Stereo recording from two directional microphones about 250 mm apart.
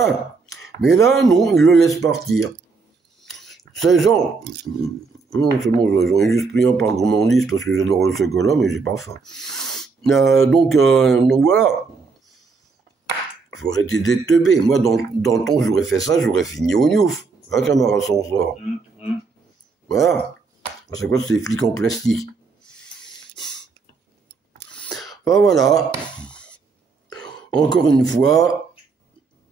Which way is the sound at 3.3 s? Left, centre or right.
Centre.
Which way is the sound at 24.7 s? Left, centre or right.
Centre.